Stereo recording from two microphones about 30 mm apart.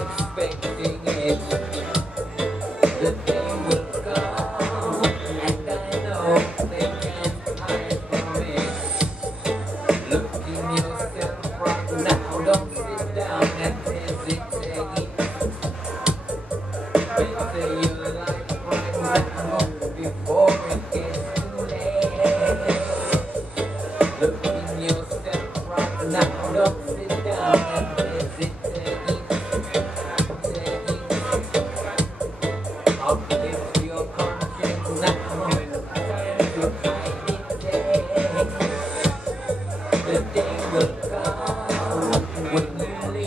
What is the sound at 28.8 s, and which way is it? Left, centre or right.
Music, right.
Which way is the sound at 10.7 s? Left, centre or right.
Right.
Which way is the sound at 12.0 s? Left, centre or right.
Right.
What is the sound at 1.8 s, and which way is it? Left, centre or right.
Music, right.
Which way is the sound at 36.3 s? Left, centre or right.
Right.